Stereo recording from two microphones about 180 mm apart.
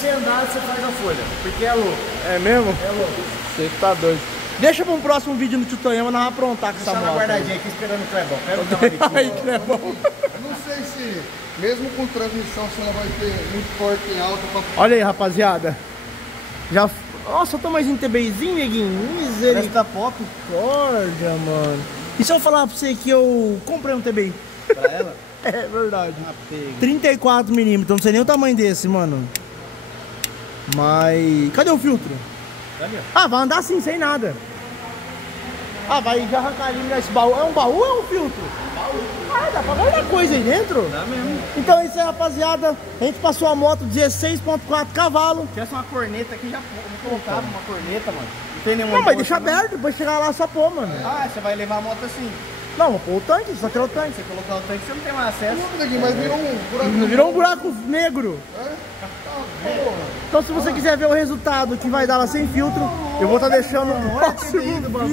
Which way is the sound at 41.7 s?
10° left (ahead or behind).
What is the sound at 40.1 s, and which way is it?
Speech, 30° left (ahead or behind).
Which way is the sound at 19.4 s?
15° left (ahead or behind).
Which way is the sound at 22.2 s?
65° left (ahead or behind).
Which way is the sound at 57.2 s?
10° left (ahead or behind).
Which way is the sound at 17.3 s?
5° right (ahead or behind).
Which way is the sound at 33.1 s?
20° left (ahead or behind).